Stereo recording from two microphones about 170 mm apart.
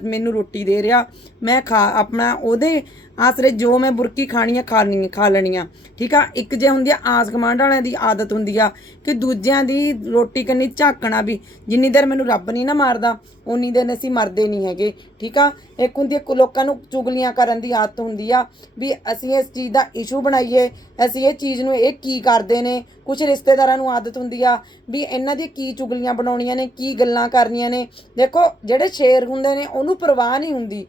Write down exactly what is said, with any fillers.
ਮੈਨੂੰ ਰੋਟੀ ਦੇ ਰਿਹਾ, ਮੈਂ ਖਾ ਆਪਣਾ ਉਹਦੇ ਆਸਰੇ ਜੋ ਮੈਂ ਬੁਰਕੀ ਖਾਣੀ ਆ ਖਾਣੀ ਖਾ ਲੈਣੀ ਆ, ਠੀਕ ਆ। ਇੱਕ ਜੇ ਹੁੰਦੀ ਆ ਆਸ ਕਮਾਂਡ ਵਾਲਿਆਂ ਦੀ ਆਦਤ ਹੁੰਦੀ ਆ ਕਿ ਦੂਜਿਆਂ ਦੀ ਰੋਟੀ ਕੰਨੀ ਝਾਕਣਾ ਵੀ, ਜਿੰਨੀ ਦੇਰ ਮੈਨੂੰ ਰੱਬ ਨਹੀਂ ਨਾ ਮਾਰਦਾ ਉਨੀ ਦਿਨ ਅਸੀਂ ਮਰਦੇ ਨਹੀਂ ਹੈਗੇ, ਠੀਕ ਆ। ਇੱਕ ਹੁੰਦੀ ਆ ਲੋਕਾਂ ਨੂੰ ਚੁਗਲੀਆਂ ਕਰਨ ਦੀ ਆਦਤ ਹੁੰਦੀ ਆ ਵੀ ਅਸੀਂ ਇਸ ਚੀਜ਼ ਦਾ ਇਸ਼ੂ ਬਣਾਈਏ, ਅਸੀਂ ਇਹ ਚੀਜ਼ ਨੂੰ ਇਹ ਕੀ ਕਰਦੇ ਨੇ। ਕੁਛ ਰਿਸ਼ਤੇਦਾਰਾਂ ਨੂੰ ਆਦਤ ਹੁੰਦੀ ਆ ਵੀ ਇਹਨਾਂ ਦੀ ਕੀ ਚੁਗਲੀਆਂ ਬਣਾਉਣੀਆਂ ਨੇ, ਕੀ ਗੱਲਾਂ ਕਰਨੀਆਂ ਨੇ। ਦੇਖੋ ਜਿਹੜੇ ਸ਼ੇਰ ਹੁੰਦੇ ਨੇ ਉਹਨੂੰ ਪਰਵਾਹ ਨਹੀਂ ਹੁੰਦੀ,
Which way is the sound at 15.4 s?
20° left (ahead or behind).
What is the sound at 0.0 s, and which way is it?
A woman's voice, 15° left (ahead or behind).